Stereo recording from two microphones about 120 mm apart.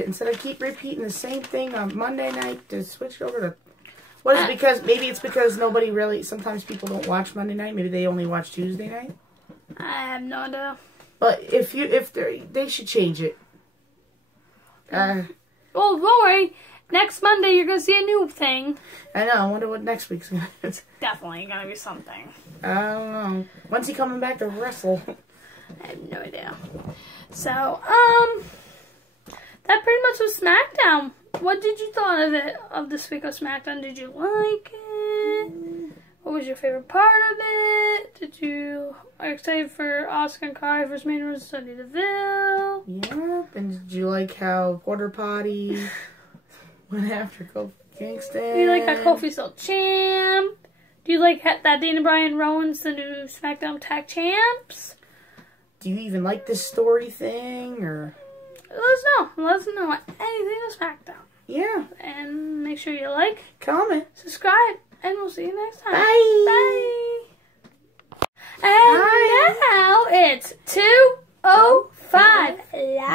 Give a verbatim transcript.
Instead of keep repeating the same thing on Monday night, to switch over to... What is it because... Maybe it's because nobody really... Sometimes people don't watch Monday night. Maybe they only watch Tuesday night. I have no idea. But if you... if they they should change it. Uh, well, don't worry. Next Monday, you're going to see a new thing. I know. I wonder what next week's going to be. It's definitely going to be something. I don't know. When's he coming back to wrestle? I have no idea. So, um... that pretty much was SmackDown. What did you thought of it, of this week of SmackDown? Did you like it? What was your favorite part of it? Did you... Are you excited for Asuka and Kairi versus Mandy Rose and Sonya Deville? Yep. And did you like how Porter Potty went after Kofi Kingston? Do you like how Kofi's still champ? Do you like that Daniel Bryan Rowan's the new SmackDown Tag Champs? Do you even like this story thing, or... Let us know. Let us know anything on SmackDown. Yeah. And make sure you like, comment, subscribe, and we'll see you next time. Bye. Bye. And Bye. Now it's two oh five.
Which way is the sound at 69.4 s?
25° left (ahead or behind).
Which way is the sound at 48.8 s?
15° left (ahead or behind).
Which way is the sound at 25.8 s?
20° left (ahead or behind).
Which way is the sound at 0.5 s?
25° right (ahead or behind).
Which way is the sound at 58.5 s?
15° left (ahead or behind).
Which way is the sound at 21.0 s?
15° left (ahead or behind).